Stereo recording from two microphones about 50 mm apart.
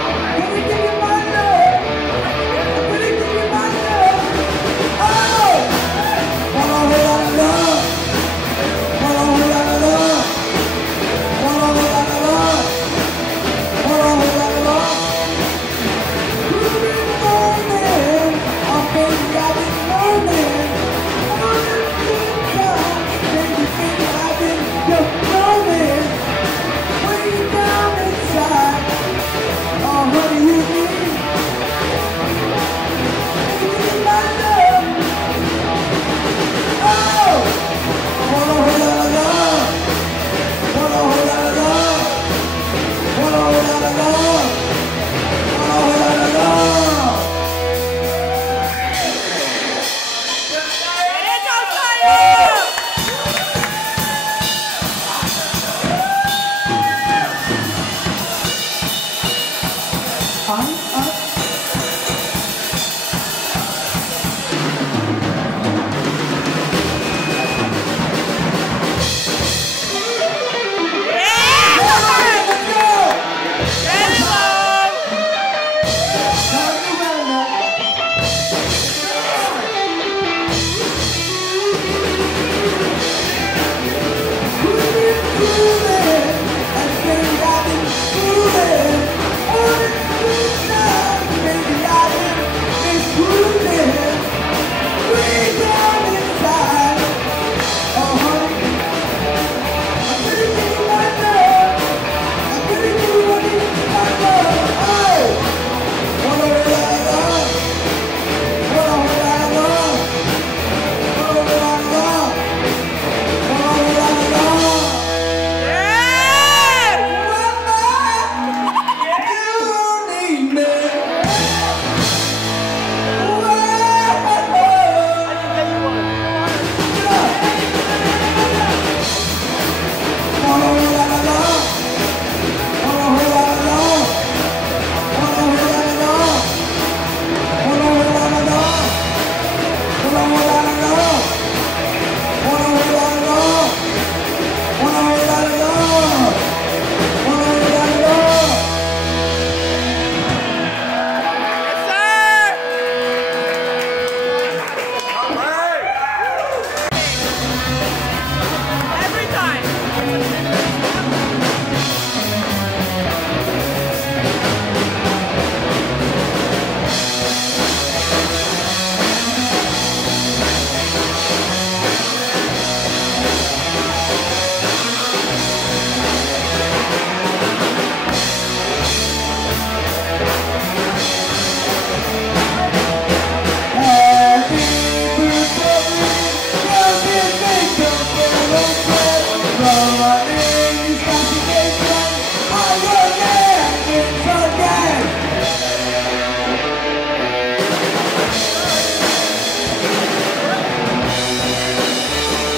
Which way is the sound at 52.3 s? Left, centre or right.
Right.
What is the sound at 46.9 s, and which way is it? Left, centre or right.
Music, centre.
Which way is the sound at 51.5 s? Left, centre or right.
Right.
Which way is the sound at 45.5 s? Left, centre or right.
Centre.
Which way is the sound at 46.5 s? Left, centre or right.
Left.